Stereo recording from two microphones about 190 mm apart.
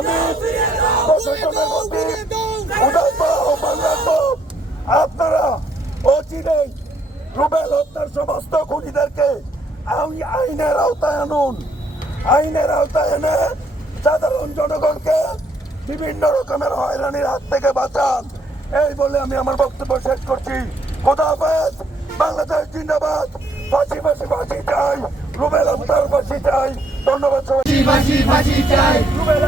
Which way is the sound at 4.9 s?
15° left (ahead or behind).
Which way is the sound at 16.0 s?
15° left (ahead or behind).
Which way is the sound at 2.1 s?
70° right (ahead or behind).